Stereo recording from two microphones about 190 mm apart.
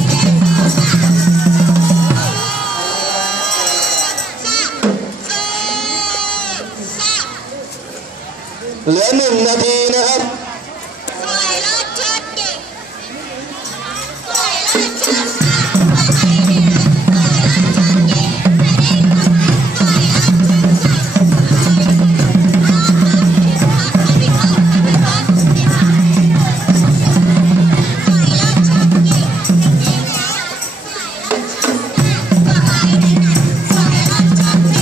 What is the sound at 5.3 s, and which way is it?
Goat, 5° left (ahead or behind).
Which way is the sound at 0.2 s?
5° left (ahead or behind).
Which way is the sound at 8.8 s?
35° right (ahead or behind).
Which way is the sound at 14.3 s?
Centre (ahead or behind).